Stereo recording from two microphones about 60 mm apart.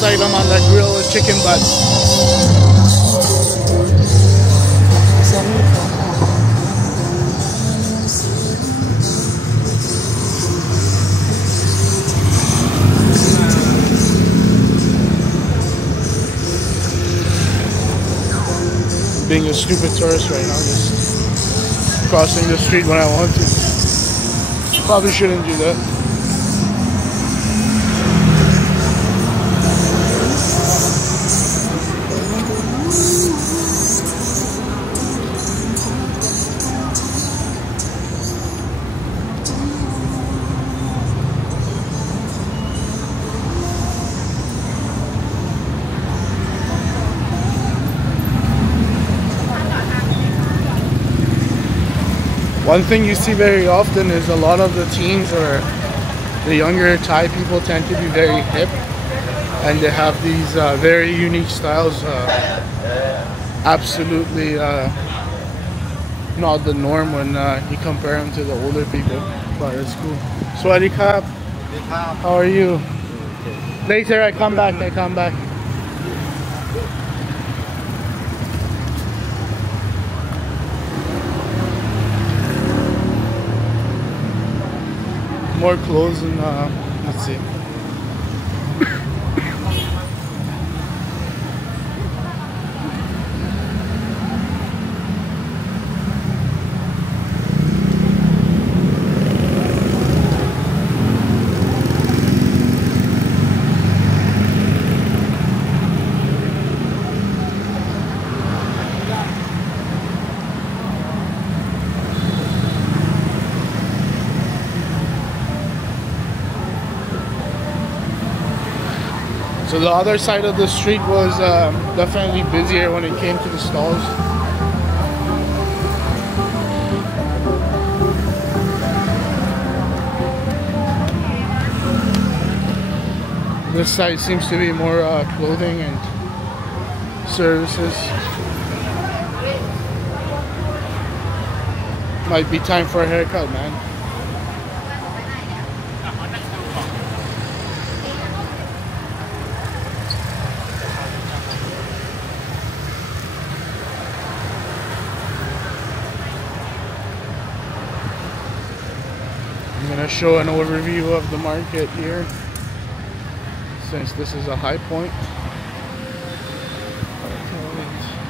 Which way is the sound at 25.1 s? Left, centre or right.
Centre.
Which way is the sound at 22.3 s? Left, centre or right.
Left.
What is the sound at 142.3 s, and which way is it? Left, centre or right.
Speech, centre.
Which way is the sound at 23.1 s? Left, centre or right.
Left.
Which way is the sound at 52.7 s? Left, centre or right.
Centre.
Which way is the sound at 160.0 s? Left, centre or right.
Centre.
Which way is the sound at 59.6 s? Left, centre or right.
Centre.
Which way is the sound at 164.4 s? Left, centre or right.
Centre.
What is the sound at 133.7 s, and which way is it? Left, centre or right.
Speech, left.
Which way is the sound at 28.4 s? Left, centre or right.
Right.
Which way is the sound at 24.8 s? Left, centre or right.
Left.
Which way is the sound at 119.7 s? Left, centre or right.
Centre.